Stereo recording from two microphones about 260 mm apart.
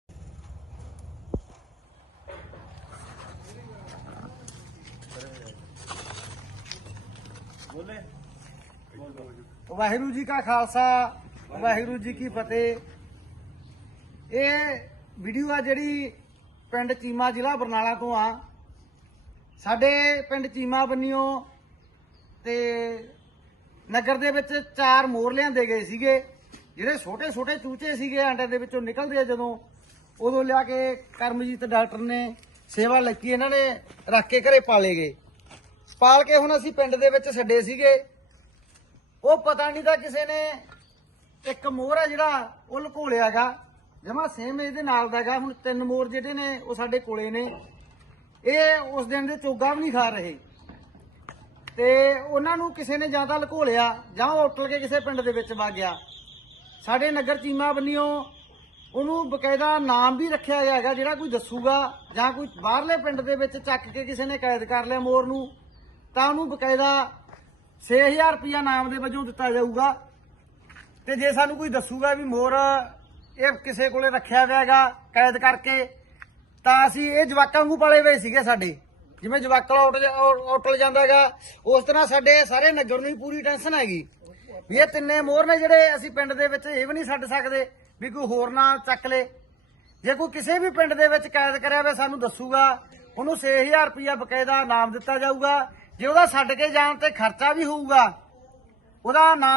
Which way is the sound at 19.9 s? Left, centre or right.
Centre.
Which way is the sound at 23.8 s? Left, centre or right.
Centre.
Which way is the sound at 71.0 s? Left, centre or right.
Centre.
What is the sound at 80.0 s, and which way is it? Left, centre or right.
A man's voice, left.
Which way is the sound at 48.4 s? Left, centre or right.
Centre.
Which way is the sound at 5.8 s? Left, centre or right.
Left.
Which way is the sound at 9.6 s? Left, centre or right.
Centre.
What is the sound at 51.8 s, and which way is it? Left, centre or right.
A man's voice, centre.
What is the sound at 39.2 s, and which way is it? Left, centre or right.
Speech, centre.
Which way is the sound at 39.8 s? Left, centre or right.
Centre.